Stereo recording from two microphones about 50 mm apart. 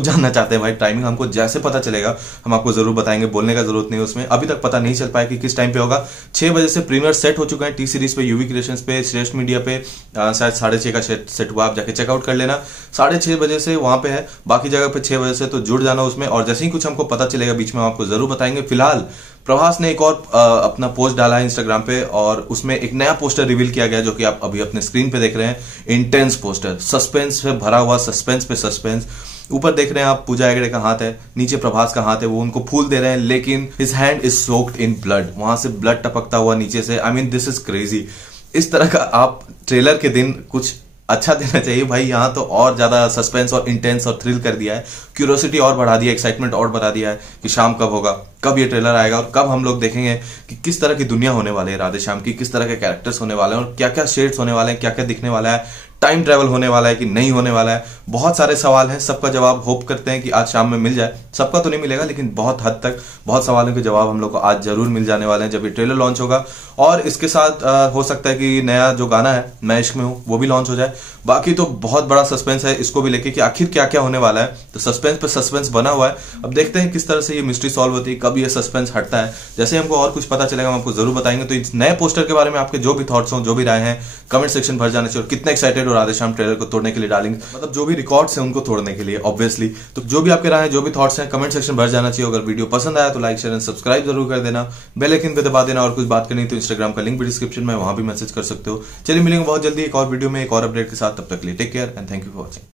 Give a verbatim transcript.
जानना चाहते हैं भाई टाइमिंग, हमको जैसे पता चलेगा हम आपको जरूर बताएंगे, बोलने का जरूरत नहीं है उसमें। अभी तक पता नहीं चल पाया कि किस टाइम पे होगा। छह बजे से प्रीमियर सेट हो चुका है टी सीरीज पे, यूवी क्रिएशंस पे, श्रेष्ठ मीडिया पे शायद साढ़े छह का सेट हुआ, आप जाके चेकआउट कर लेना। साढ़े छह बजे से वहां पे है, बाकी जगह पे छह बजे से, तो जुड़ जाना उसमें। और जैसे ही कुछ हमको पता चलेगा बीच में हम आपको जरूर बताएंगे। फिलहाल प्रभास ने एक और आ, अपना पोस्ट डाला है इंस्टाग्राम पे, और उसमें एक नया पोस्टर रिवील किया गया जो कि आप अभी अपने स्क्रीन पे देख रहे हैं। इंटेंस पोस्टर, सस्पेंस से भरा हुआ, सस्पेंस पे सस्पेंस। ऊपर देख रहे हैं आप पूजा हेगड़े का हाथ है, नीचे प्रभास का हाथ है, वो उनको फूल दे रहे हैं, लेकिन his hand is soaked in blood, वहां से ब्लड टपकता हुआ नीचे से। I mean this is crazy. इस तरह का आप ट्रेलर के दिन कुछ अच्छा देना चाहिए भाई, यहाँ तो और ज्यादा सस्पेंस और इंटेंस और थ्रिल कर दिया है, क्यूरियोसिटी और बढ़ा दिया, एक्साइटमेंट और बढ़ा दिया है कि शाम कब होगा, कब ये ट्रेलर आएगा और कब हम लोग देखेंगे कि किस तरह की दुनिया होने वाली है राधे श्याम की, किस तरह के कैरेक्टर्स होने वाले हैं और क्या क्या शेड्स होने वाले हैं, क्या क्या दिखने वाला है, टाइम ट्रेवल होने वाला है कि नहीं होने वाला है। बहुत सारे सवाल हैं, सबका जवाब होप करते हैं कि आज शाम में मिल जाए। सबका तो नहीं मिलेगा, लेकिन बहुत हद तक बहुत सवालों के जवाब हम लोग को आज जरूर मिल जाने वाले हैं जब ये ट्रेलर लॉन्च होगा। और इसके साथ आ, हो सकता है कि नया जो गाना है मैं इश्क में हूं वो भी लॉन्च हो जाए। बाकी तो बहुत बड़ा सस्पेंस है इसको भी लेके कि आखिर क्या क्या होने वाला है, तो सस्पेंस पे सस्पेंस बना हुआ है। अब देखते हैं किस तरह से ये मिस्ट्री सॉल्व होती है, कब ये सस्पेंस हटता है। जैसे हमको और कुछ पता चलेगा हम आपको जरूर बताएंगे। तो इस नए पोस्टर के बारे में आपके जो भी थॉट्स हो, जो भी राय हैं, कमेंट सेक्शन भर जाने चाहिए। और कितने एक्साइटेड हो राधे श्याम ट्रेलर को तोड़ने के लिए डालेंगे, मतलब जो भी रिकॉर्ड्स हैं उनको तोड़ने के लिए ऑब्वियसली। तो जो भी आपके राय हैं, जो भी थॉट्स हैं, कमेंट सेक्शन भर जाना चाहिए। अगर वीडियो पसंद आया तो लाइक शेयर एंड सब्सक्राइब जरूर कर देना, बेल आइकन पे दबा देना। और कुछ बात करनी तो इंस्टाग्राम का लिंक भी डिस्क्रिप्शन में, वहां भी मैसेज कर सकते हो। चलिए मिलेंगे बहुत जल्दी एक और वीडियो में एक और अपडेट के साथ, तब तक के लिए take care and thank you for watching.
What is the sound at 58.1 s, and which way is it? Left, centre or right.
Speech, centre.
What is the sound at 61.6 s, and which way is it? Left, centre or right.
Speech, right.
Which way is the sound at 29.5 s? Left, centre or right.
Centre.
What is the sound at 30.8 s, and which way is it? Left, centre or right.
Speech, right.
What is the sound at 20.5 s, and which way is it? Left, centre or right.
Speech, right.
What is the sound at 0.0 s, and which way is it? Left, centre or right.
Speech, right.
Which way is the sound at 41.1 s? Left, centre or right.
Right.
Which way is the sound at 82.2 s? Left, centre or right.
Right.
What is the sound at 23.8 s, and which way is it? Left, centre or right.
Speech, centre.